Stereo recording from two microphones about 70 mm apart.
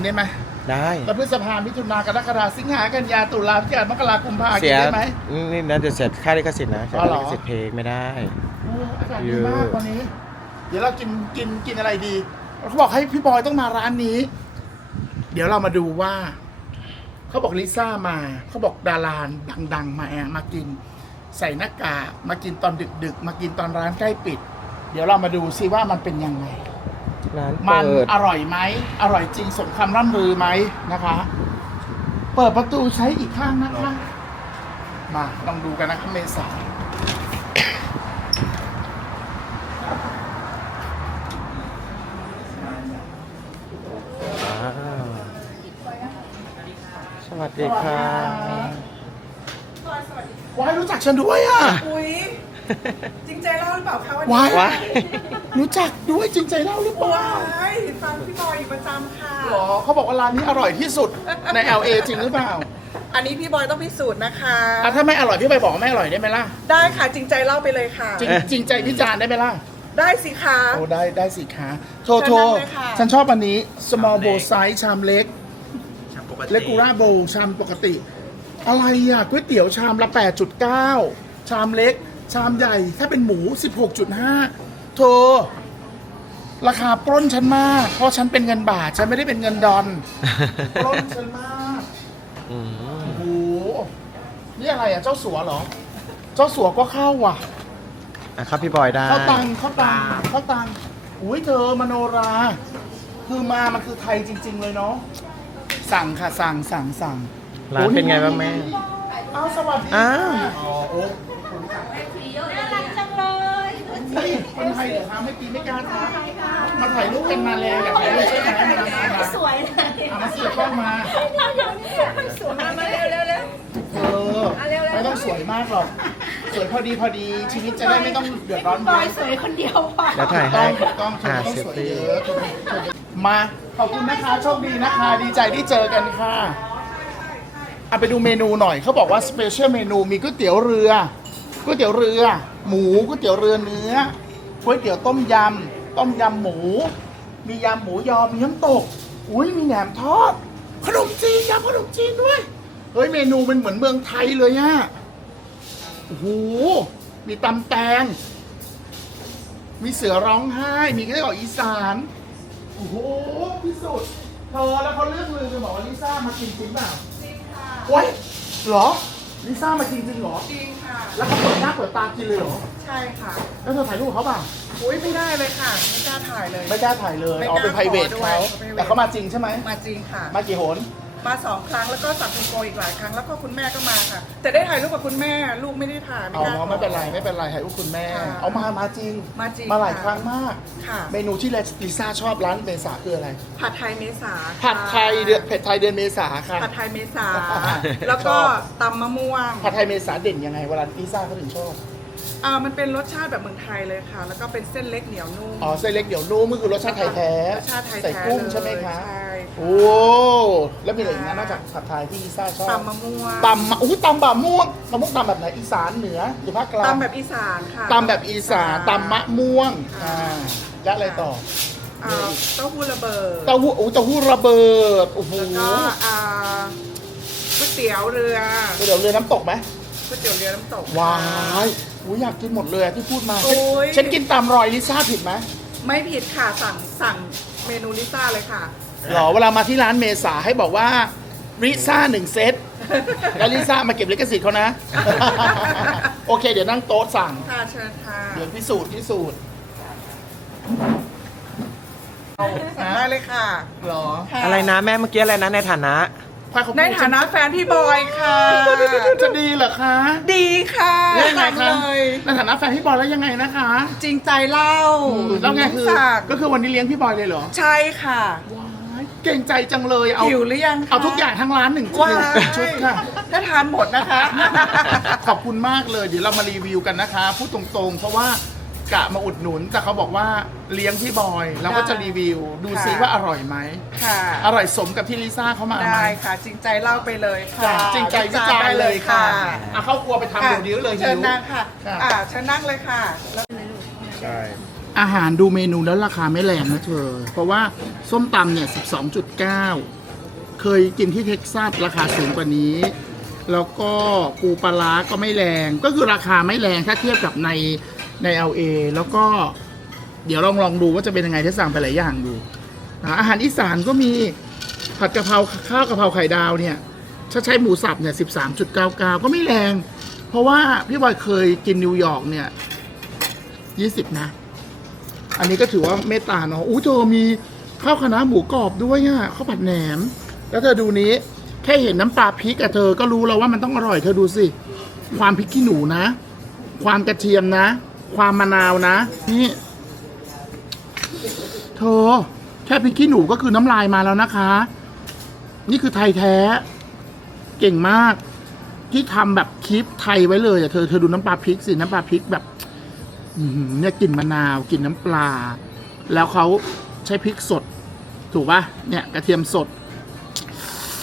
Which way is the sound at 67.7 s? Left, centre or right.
Centre.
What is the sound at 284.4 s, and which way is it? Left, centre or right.
Speech, centre.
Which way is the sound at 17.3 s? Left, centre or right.
Centre.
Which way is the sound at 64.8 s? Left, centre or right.
Centre.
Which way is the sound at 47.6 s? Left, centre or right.
Centre.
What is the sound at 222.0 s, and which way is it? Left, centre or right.
A woman's voice, right.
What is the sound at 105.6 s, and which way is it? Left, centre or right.
A woman's voice, centre.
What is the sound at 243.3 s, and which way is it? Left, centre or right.
A woman's voice, centre.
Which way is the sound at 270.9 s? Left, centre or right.
Centre.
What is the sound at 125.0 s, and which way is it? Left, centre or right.
A woman's voice, centre.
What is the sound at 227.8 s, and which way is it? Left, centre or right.
Speech, centre.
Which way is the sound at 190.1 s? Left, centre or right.
Centre.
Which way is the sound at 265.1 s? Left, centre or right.
Centre.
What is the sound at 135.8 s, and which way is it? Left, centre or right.
Speech, left.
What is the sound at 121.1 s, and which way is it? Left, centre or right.
A woman's voice, left.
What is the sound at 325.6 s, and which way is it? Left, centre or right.
A woman's voice, centre.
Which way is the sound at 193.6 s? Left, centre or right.
Centre.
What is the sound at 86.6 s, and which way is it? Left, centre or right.
Speech, centre.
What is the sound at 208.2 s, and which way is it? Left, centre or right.
A woman's voice, centre.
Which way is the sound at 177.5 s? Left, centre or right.
Centre.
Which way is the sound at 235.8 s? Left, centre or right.
Right.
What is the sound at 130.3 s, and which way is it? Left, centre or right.
Speech, centre.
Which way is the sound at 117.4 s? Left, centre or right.
Centre.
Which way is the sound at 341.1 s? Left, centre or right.
Centre.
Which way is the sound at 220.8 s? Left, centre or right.
Centre.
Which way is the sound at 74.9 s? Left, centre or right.
Left.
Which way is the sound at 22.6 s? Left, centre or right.
Centre.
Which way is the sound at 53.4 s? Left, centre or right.
Right.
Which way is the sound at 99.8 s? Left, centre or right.
Left.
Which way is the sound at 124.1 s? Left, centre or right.
Centre.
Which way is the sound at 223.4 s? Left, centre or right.
Centre.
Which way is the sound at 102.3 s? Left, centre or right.
Centre.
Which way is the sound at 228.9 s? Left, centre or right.
Centre.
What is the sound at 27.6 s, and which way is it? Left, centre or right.
Speech, centre.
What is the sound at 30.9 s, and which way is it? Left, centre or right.
Speech, centre.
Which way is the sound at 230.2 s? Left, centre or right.
Right.